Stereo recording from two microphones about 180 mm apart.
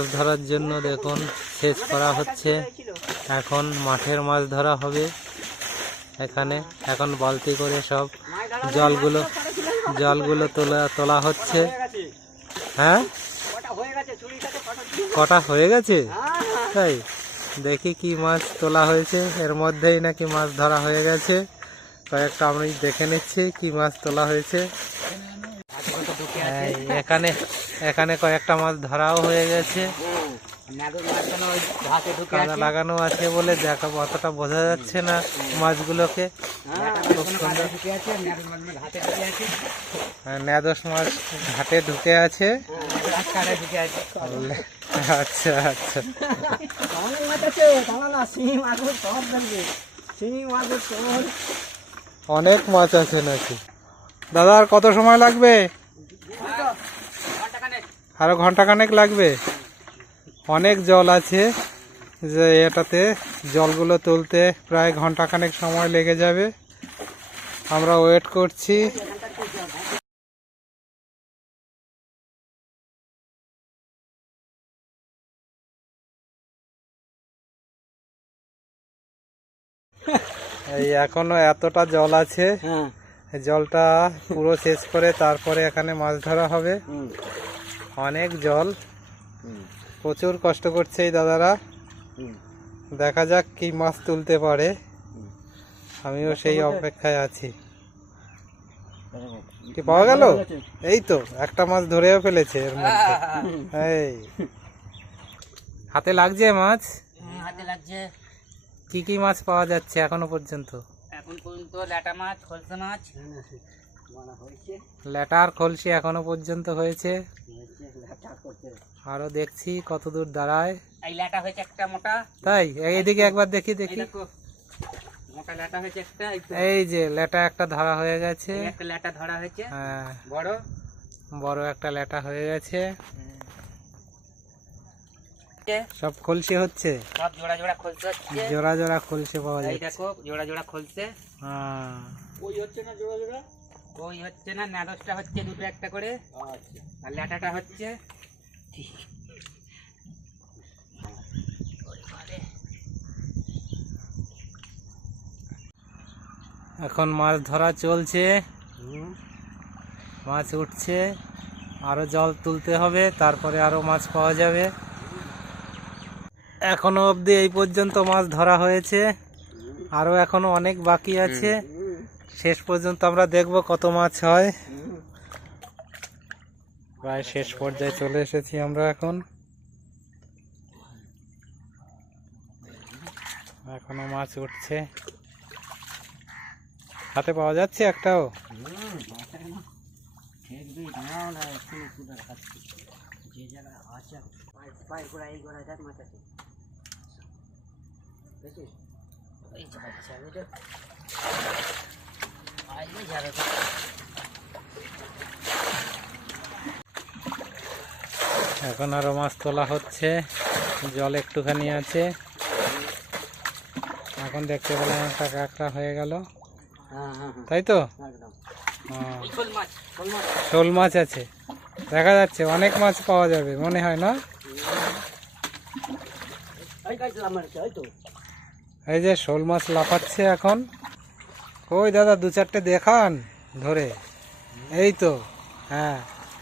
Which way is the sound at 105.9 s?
20° right (ahead or behind).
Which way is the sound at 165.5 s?
5° right (ahead or behind).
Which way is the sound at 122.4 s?
15° right (ahead or behind).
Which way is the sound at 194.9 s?
5° right (ahead or behind).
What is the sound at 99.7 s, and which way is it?
Speech, 15° left (ahead or behind).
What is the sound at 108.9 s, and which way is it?
Speech, 20° right (ahead or behind).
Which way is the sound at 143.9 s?
15° left (ahead or behind).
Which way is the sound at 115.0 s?
20° right (ahead or behind).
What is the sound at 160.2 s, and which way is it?
Speech, 30° right (ahead or behind).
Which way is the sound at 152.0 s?
Centre (ahead or behind).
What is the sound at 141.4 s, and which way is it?
Speech, 15° right (ahead or behind).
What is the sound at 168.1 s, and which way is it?
Speech, 15° right (ahead or behind).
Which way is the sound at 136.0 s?
15° right (ahead or behind).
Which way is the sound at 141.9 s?
15° right (ahead or behind).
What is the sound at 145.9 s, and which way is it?
Speech, 15° right (ahead or behind).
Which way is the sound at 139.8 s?
15° left (ahead or behind).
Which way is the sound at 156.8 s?
25° right (ahead or behind).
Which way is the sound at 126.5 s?
10° right (ahead or behind).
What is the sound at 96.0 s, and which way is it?
Speech, 15° left (ahead or behind).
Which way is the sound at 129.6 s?
10° right (ahead or behind).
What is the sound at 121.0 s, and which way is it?
Speech, 10° left (ahead or behind).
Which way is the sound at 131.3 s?
10° right (ahead or behind).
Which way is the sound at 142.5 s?
35° left (ahead or behind).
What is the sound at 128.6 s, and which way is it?
Speech, 10° left (ahead or behind).